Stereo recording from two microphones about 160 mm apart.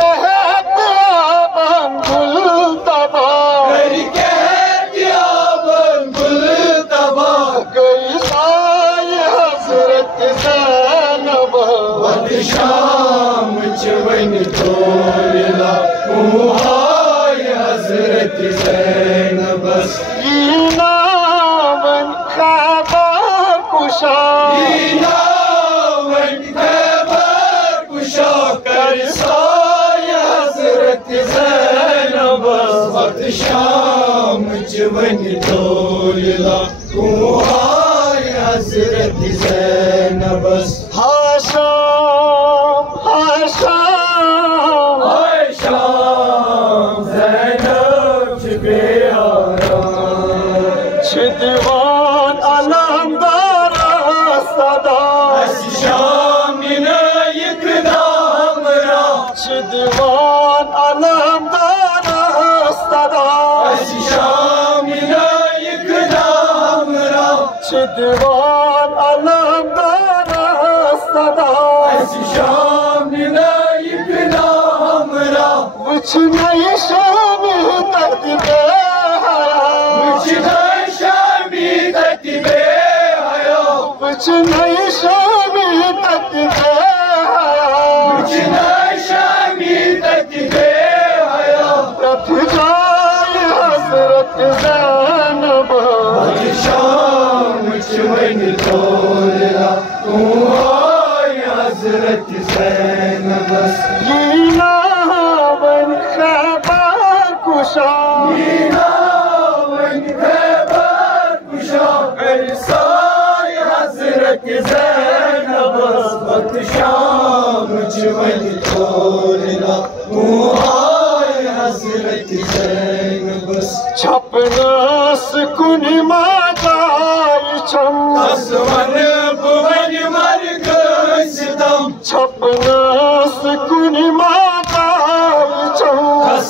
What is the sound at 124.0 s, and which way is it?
Music, 15° left (ahead or behind).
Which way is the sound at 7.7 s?
25° right (ahead or behind).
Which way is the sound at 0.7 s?
25° right (ahead or behind).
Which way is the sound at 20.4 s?
15° left (ahead or behind).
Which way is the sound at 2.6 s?
5° left (ahead or behind).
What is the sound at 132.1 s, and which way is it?
Music, 15° left (ahead or behind).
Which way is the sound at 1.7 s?
5° left (ahead or behind).